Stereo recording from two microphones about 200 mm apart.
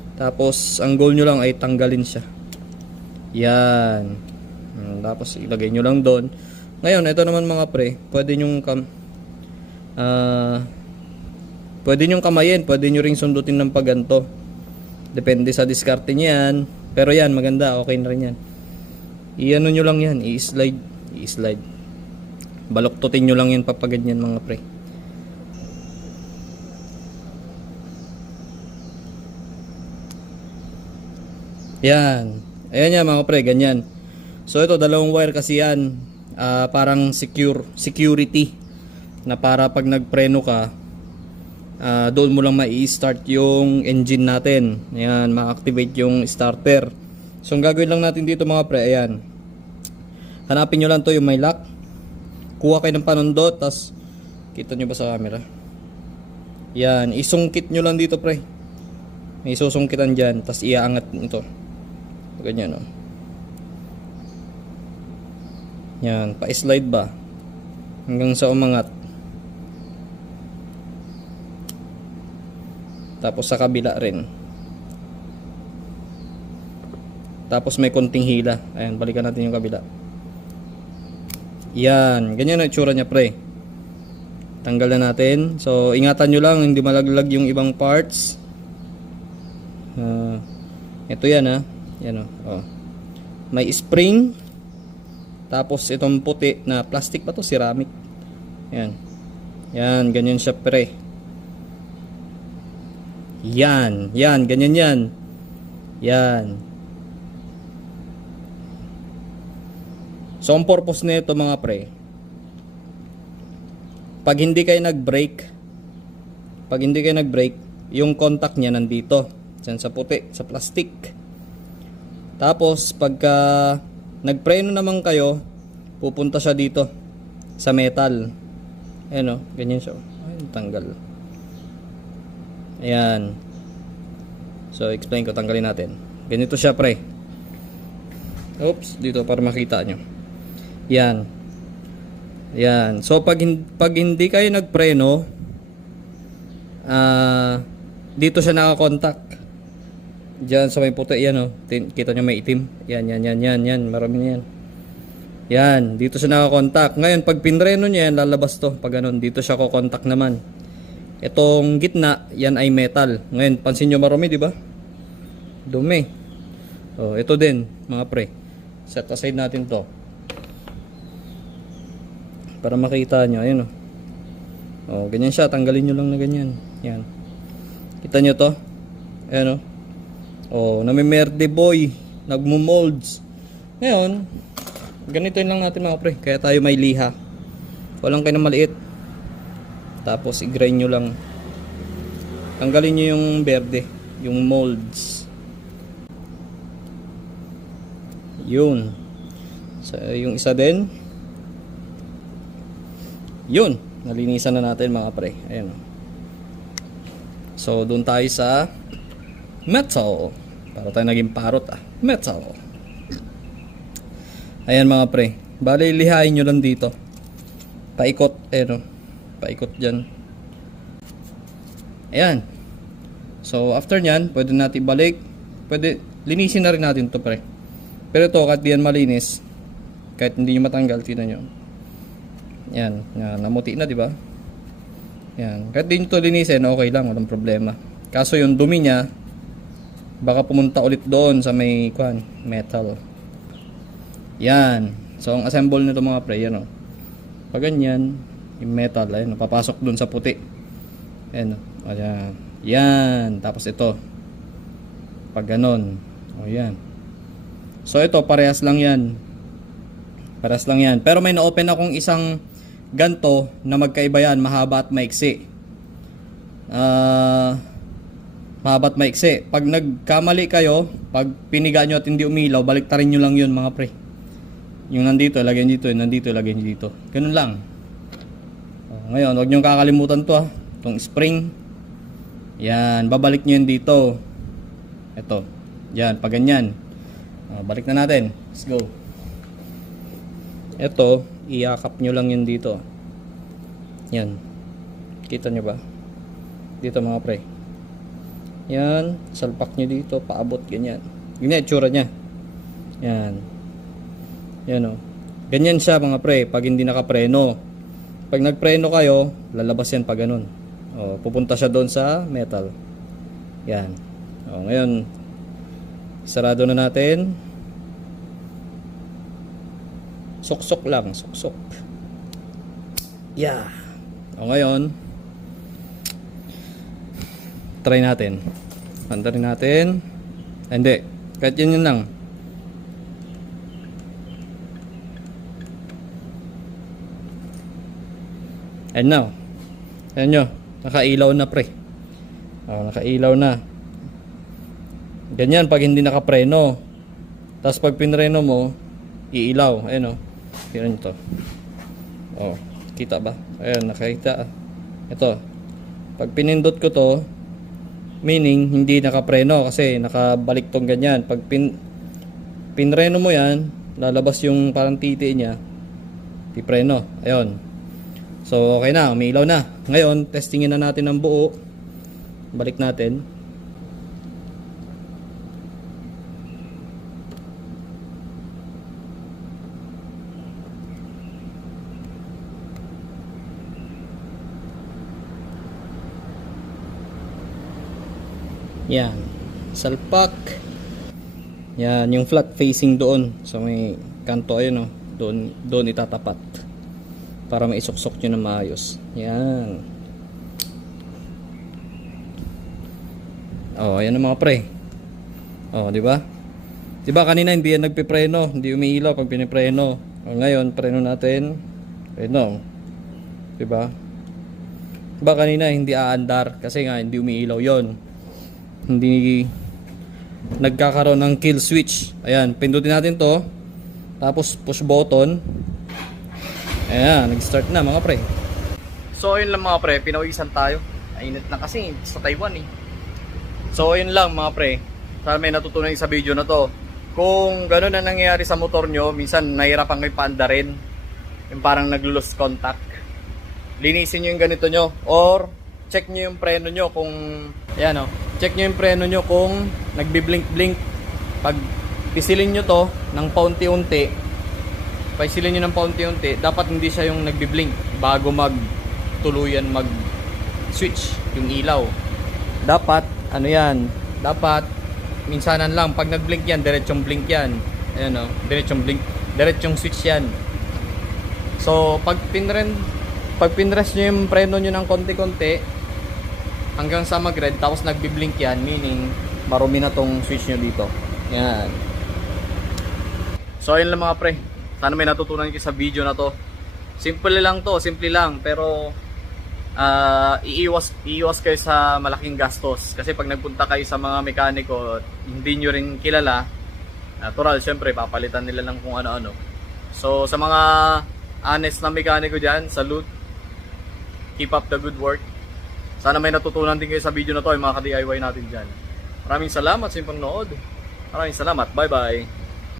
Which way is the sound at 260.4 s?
40° right (ahead or behind).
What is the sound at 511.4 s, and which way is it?
Speech, 10° right (ahead or behind).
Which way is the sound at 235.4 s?
50° right (ahead or behind).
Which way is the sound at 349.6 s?
50° right (ahead or behind).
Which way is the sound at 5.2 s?
45° right (ahead or behind).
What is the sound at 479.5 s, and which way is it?
Speech, 15° right (ahead or behind).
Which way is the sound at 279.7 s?
45° right (ahead or behind).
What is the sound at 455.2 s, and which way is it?
Speech, 5° right (ahead or behind).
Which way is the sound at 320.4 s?
40° right (ahead or behind).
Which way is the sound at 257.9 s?
40° right (ahead or behind).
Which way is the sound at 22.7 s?
50° right (ahead or behind).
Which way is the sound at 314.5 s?
40° right (ahead or behind).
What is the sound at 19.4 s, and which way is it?
Speech, 45° right (ahead or behind).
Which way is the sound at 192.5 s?
40° right (ahead or behind).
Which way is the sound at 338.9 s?
50° right (ahead or behind).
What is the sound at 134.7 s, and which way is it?
A man's voice, 35° right (ahead or behind).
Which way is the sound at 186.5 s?
45° right (ahead or behind).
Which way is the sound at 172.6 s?
40° right (ahead or behind).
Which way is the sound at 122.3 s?
35° right (ahead or behind).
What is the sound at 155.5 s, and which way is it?
A man's voice, 50° right (ahead or behind).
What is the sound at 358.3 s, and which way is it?
A man's voice, 45° right (ahead or behind).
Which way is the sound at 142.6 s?
50° right (ahead or behind).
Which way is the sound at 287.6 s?
55° right (ahead or behind).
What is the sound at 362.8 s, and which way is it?
A man's voice, 40° right (ahead or behind).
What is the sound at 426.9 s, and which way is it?
A man's voice, 50° right (ahead or behind).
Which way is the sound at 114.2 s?
35° right (ahead or behind).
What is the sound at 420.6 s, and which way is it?
A man's voice, 55° right (ahead or behind).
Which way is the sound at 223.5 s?
45° right (ahead or behind).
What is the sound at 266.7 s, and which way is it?
A man's voice, 40° right (ahead or behind).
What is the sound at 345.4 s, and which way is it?
A man's voice, 45° right (ahead or behind).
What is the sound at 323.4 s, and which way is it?
A man's voice, 35° right (ahead or behind).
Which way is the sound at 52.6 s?
35° right (ahead or behind).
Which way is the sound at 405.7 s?
55° right (ahead or behind).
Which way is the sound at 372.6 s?
40° right (ahead or behind).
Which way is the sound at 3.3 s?
45° right (ahead or behind).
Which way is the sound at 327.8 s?
50° right (ahead or behind).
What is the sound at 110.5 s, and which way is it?
A man's voice, 35° right (ahead or behind).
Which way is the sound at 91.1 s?
35° right (ahead or behind).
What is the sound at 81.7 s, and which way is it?
A man's voice, 40° right (ahead or behind).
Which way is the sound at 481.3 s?
20° right (ahead or behind).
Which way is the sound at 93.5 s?
35° right (ahead or behind).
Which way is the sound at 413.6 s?
50° right (ahead or behind).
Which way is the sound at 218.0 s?
45° right (ahead or behind).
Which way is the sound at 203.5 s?
40° right (ahead or behind).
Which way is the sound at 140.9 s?
50° right (ahead or behind).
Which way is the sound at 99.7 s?
35° right (ahead or behind).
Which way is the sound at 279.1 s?
45° right (ahead or behind).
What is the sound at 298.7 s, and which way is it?
Speech, 40° right (ahead or behind).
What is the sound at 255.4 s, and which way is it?
A man's voice, 45° right (ahead or behind).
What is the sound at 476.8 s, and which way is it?
A man's voice, centre (ahead or behind).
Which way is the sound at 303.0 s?
40° right (ahead or behind).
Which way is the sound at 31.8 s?
45° right (ahead or behind).